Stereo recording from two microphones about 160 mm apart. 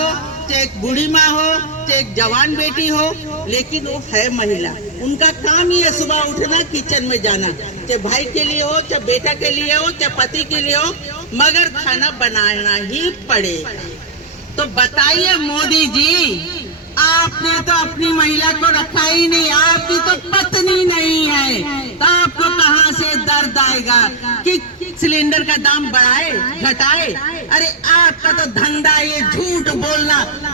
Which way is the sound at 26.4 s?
40° left (ahead or behind).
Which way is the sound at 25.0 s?
50° left (ahead or behind).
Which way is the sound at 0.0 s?
45° left (ahead or behind).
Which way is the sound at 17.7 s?
35° left (ahead or behind).